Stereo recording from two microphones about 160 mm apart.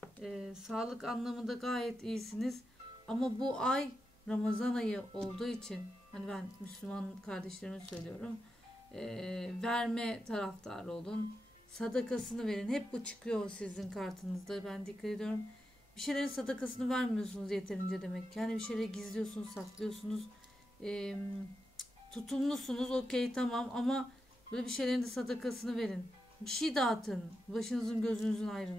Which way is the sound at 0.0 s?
Centre (ahead or behind).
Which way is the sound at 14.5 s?
Centre (ahead or behind).